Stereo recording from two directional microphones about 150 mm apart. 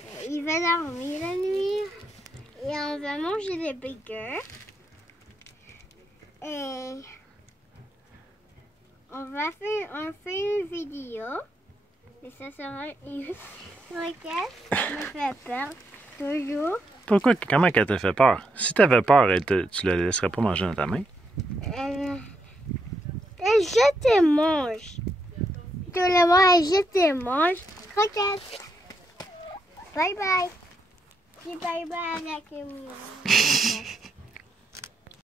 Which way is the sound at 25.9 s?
20° left (ahead or behind).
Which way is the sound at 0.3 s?
20° left (ahead or behind).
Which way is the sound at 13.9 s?
5° right (ahead or behind).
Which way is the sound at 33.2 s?
Centre (ahead or behind).